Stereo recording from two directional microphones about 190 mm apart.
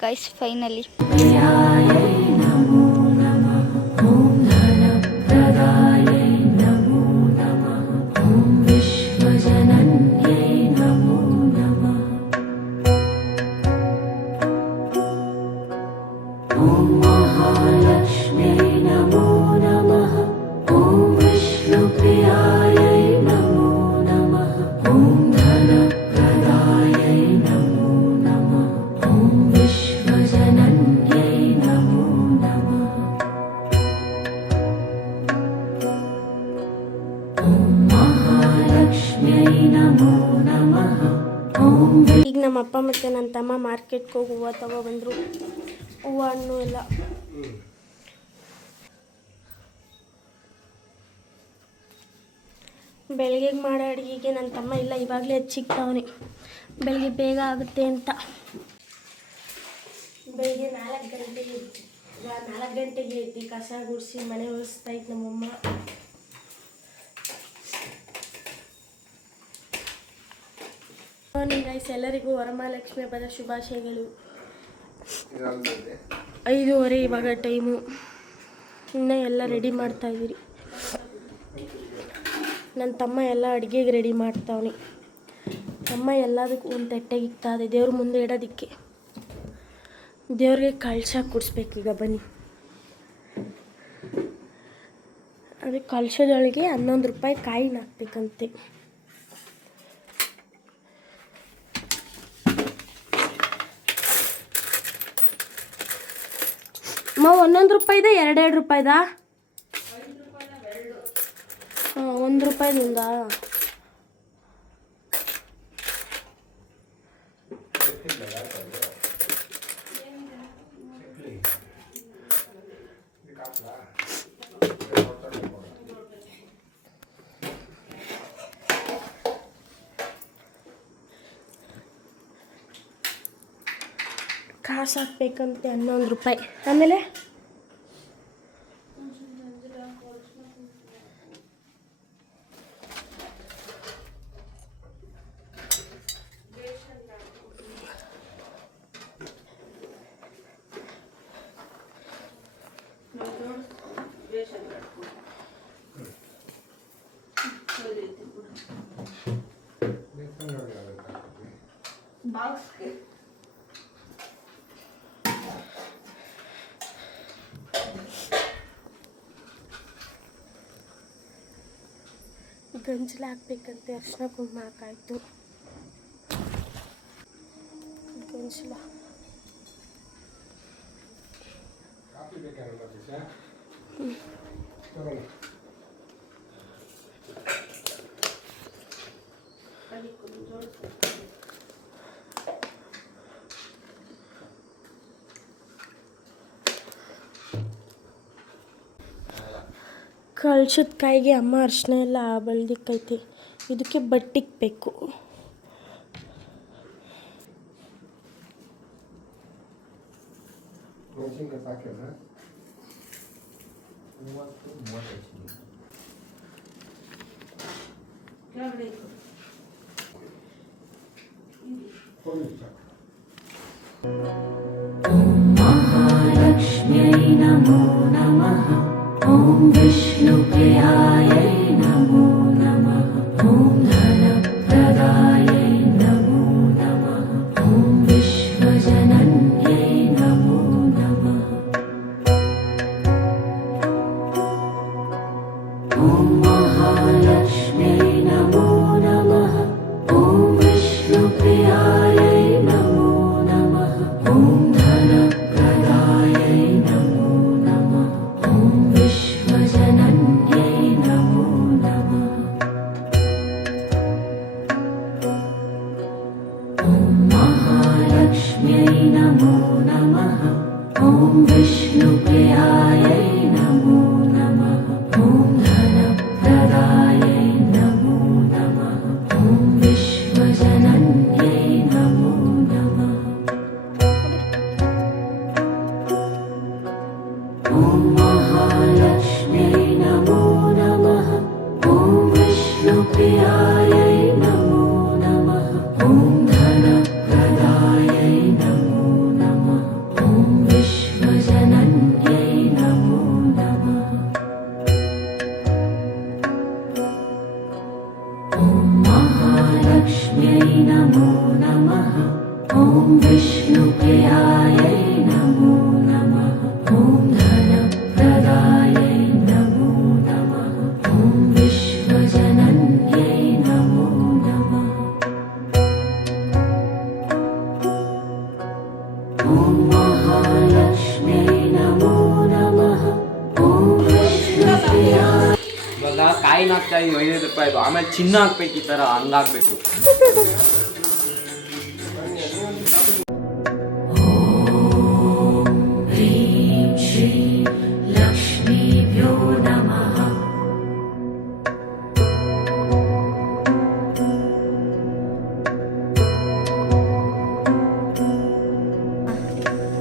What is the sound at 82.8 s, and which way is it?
A woman's voice, centre (ahead or behind).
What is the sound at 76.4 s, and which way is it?
A woman's voice, 5° left (ahead or behind).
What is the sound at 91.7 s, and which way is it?
A woman's voice, 15° left (ahead or behind).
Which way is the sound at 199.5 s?
25° left (ahead or behind).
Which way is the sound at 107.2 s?
15° left (ahead or behind).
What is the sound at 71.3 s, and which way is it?
Music, centre (ahead or behind).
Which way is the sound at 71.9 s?
5° right (ahead or behind).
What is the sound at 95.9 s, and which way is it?
A woman's voice, 5° left (ahead or behind).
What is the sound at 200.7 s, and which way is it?
Speech, 40° left (ahead or behind).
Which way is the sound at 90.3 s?
Centre (ahead or behind).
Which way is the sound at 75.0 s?
40° left (ahead or behind).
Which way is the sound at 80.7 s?
Centre (ahead or behind).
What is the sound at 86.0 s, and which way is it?
A woman's voice, 10° left (ahead or behind).